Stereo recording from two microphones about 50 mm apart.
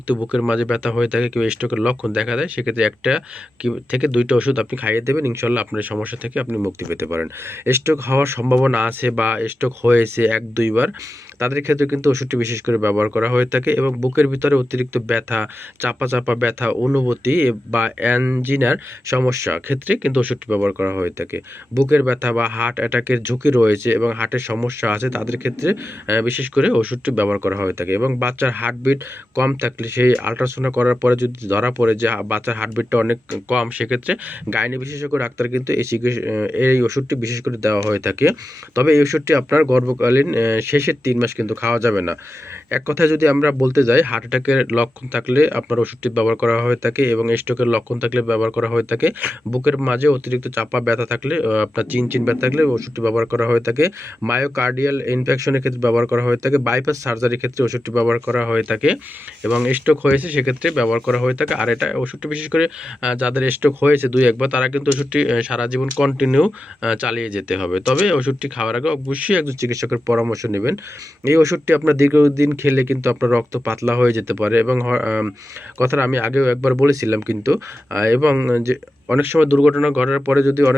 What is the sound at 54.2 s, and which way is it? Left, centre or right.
Speech, right.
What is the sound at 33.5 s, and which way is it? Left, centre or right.
Speech, right.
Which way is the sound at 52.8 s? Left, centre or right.
Right.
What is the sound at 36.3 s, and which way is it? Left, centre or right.
Speech, right.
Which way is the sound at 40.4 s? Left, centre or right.
Right.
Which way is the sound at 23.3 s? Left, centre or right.
Right.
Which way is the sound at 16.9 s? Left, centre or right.
Right.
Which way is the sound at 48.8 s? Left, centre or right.
Right.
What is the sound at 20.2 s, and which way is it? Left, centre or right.
Speech, right.